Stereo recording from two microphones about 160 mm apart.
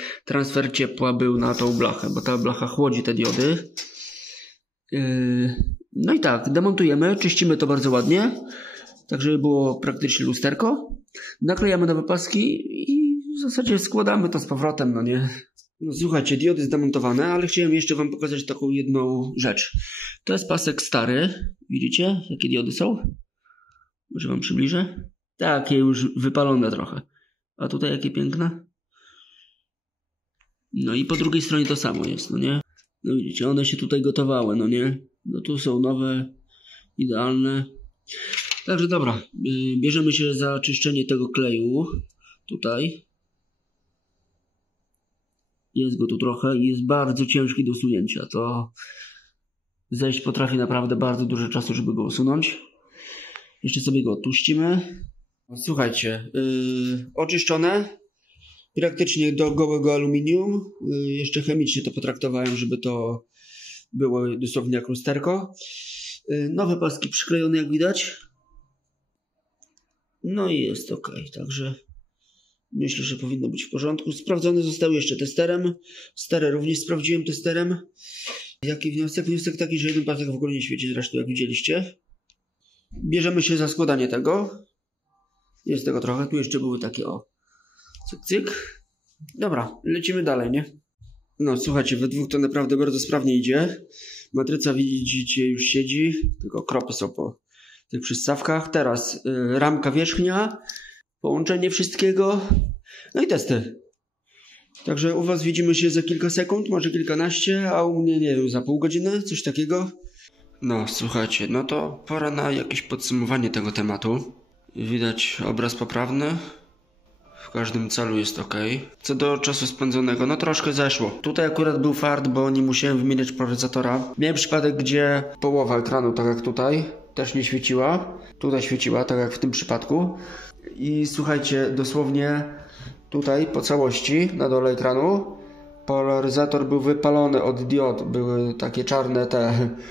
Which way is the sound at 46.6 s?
15° left (ahead or behind).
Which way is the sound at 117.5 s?
5° left (ahead or behind).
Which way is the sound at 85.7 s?
10° left (ahead or behind).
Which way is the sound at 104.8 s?
5° left (ahead or behind).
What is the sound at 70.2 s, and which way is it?
Speech, 5° left (ahead or behind).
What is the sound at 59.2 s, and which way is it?
Speech, 5° right (ahead or behind).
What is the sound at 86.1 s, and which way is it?
Speech, 15° right (ahead or behind).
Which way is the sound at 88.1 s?
5° left (ahead or behind).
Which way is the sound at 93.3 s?
5° left (ahead or behind).